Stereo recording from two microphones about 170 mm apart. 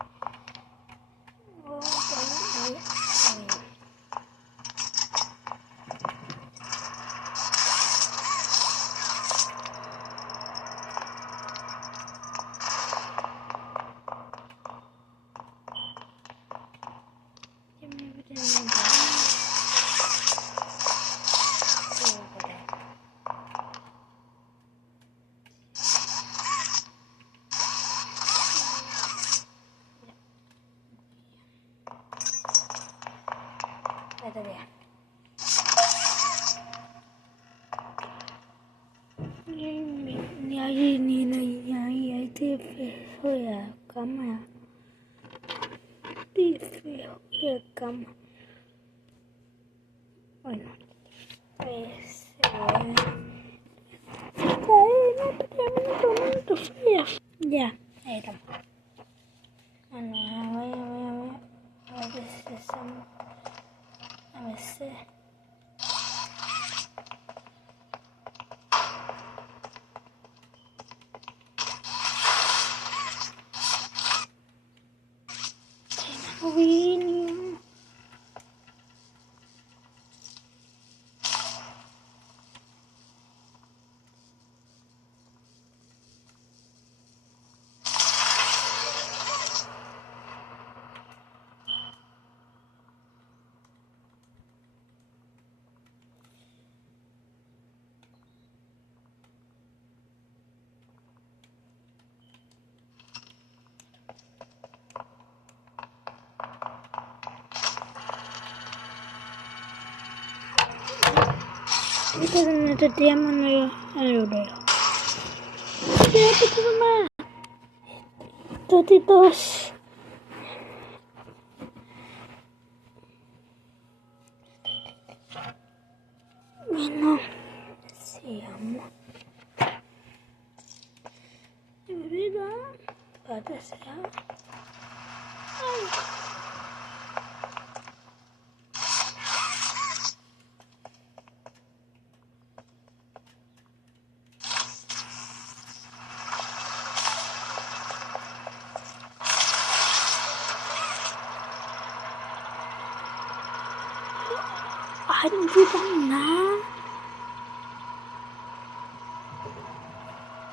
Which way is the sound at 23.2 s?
10° left (ahead or behind).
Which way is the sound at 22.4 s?
10° left (ahead or behind).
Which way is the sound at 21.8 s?
25° left (ahead or behind).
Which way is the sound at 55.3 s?
30° right (ahead or behind).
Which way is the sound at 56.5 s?
10° right (ahead or behind).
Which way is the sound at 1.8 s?
10° left (ahead or behind).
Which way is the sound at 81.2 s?
10° left (ahead or behind).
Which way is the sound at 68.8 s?
10° left (ahead or behind).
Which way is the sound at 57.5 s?
30° right (ahead or behind).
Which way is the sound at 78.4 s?
10° left (ahead or behind).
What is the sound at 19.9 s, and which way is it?
Music, 10° left (ahead or behind).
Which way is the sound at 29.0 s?
10° left (ahead or behind).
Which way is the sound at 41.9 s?
10° right (ahead or behind).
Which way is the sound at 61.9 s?
10° left (ahead or behind).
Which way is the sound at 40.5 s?
5° right (ahead or behind).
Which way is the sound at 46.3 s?
15° right (ahead or behind).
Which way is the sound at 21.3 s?
30° left (ahead or behind).